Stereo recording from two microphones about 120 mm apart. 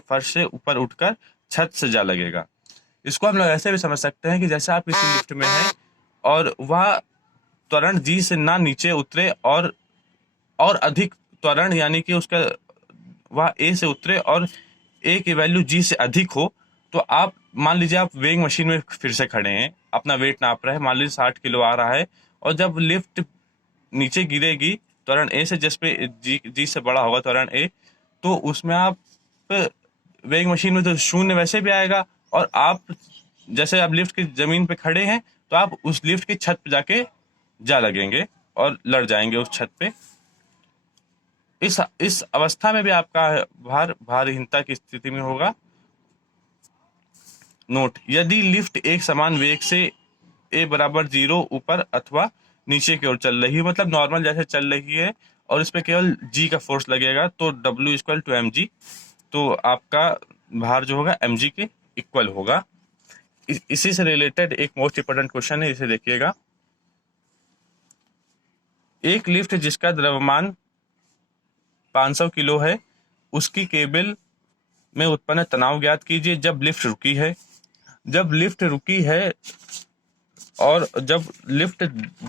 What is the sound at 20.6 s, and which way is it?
Speech, 20° left (ahead or behind).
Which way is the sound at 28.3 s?
10° left (ahead or behind).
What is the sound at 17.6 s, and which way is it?
Speech, 25° left (ahead or behind).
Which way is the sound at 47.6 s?
15° left (ahead or behind).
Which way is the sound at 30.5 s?
25° left (ahead or behind).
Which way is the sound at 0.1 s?
20° left (ahead or behind).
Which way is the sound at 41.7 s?
25° left (ahead or behind).